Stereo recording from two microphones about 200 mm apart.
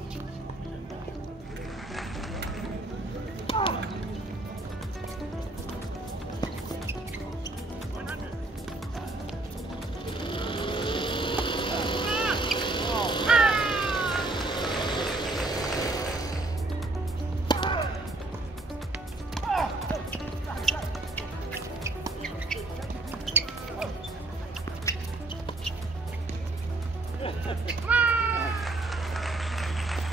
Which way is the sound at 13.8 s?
20° left (ahead or behind).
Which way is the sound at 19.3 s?
Centre (ahead or behind).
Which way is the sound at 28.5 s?
Centre (ahead or behind).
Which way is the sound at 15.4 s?
20° left (ahead or behind).